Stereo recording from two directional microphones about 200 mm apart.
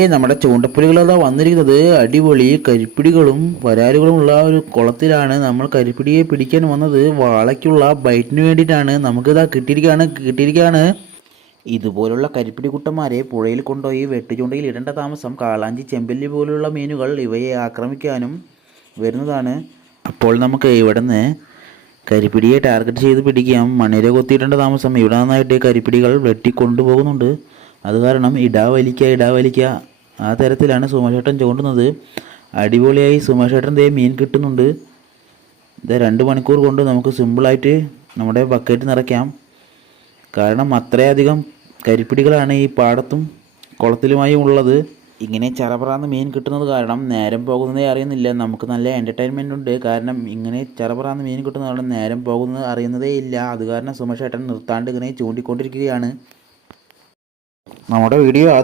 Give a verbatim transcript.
നമ്മുടെ ചൂണ്ടപ്പുലികൾ അതാ വന്നിരിക്കുന്നത് കരിപ്പിടി കരിപ്പിടികളും വരാലുകളുമുള്ള ഒരു കുളത്തിലാണ്. നമ്മൾ കരിപ്പിടിയെ പിടിക്കാൻ വന്നത് വാളയ്ക്കുള്ള ബൈറ്റിന് വേണ്ടിയിട്ടാണ്. നമുക്കിതാ കിട്ടിയിരിക്കുകയാണ് കിട്ടിയിരിക്കുകയാണ് ഇതുപോലുള്ള കരിപ്പിടി കുട്ടന്മാരെ പുഴയിൽ കൊണ്ടുപോയി വെട്ടുചൂണ്ടയിൽ ഇടേണ്ട താമസം. കാളാഞ്ചി ചെമ്പല്ലി പോലുള്ള മീനുകൾ ഇവയെ ആക്രമിക്കാനും വരുന്നതാണ്. അപ്പോൾ നമുക്ക് ഇവിടെ നിന്ന് കരിപ്പിടിയെ ടാർഗറ്റ് ചെയ്ത് പിടിക്കാം. മണ്ണിര കൊത്തിയിടേണ്ട താമസം. ഇവിടെ നന്നായിട്ട് കരിപ്പിടികൾ വെട്ടി കൊണ്ടുപോകുന്നുണ്ട്. അത് കാരണം ഇടാ വലിക്കുക ഇടാ വലിക്കുക ആ തരത്തിലാണ് സുമേഷേട്ടൻ ചൂണ്ടുന്നത്. അടിപൊളിയായി സുമേഷേട്ടൻ ദേ മീൻ കിട്ടുന്നുണ്ട്. ഇത് രണ്ട് മണിക്കൂർ കൊണ്ട് നമുക്ക് സിമ്പിളായിട്ട് നമ്മുടെ ബക്കറ്റ് നിറയ്ക്കാം. കാരണം അത്രയധികം കരിപ്പിടികളാണ് ഈ പാടത്തും കുളത്തിലുമായി ഉള്ളത്. ഇങ്ങനെ ചറപറാന്ന് മീൻ കിട്ടുന്നത് കാരണം നേരം പോകുന്നതേ അറിയുന്നില്ല. നമുക്ക് നല്ല എൻ്റർടൈൻമെൻ്റ് ഉണ്ട്. കാരണം ഇങ്ങനെ ചറപറാന്ന് മീൻ കിട്ടുന്നത് കാരണം നേരം പോകുന്നത് അറിയുന്നതേ ഇല്ല. അത് കാരണം സുമേഷേട്ടൻ നിർത്താണ്ട് ഇങ്ങനെ ചൂണ്ടിക്കൊണ്ടിരിക്കുകയാണ്. നമ്മുടെ വീഡിയോ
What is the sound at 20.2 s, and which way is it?
Speech, 45° right (ahead or behind).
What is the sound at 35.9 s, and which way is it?
Speech, 40° right (ahead or behind).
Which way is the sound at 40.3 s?
40° right (ahead or behind).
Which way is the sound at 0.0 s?
50° right (ahead or behind).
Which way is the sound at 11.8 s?
30° right (ahead or behind).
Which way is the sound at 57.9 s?
40° right (ahead or behind).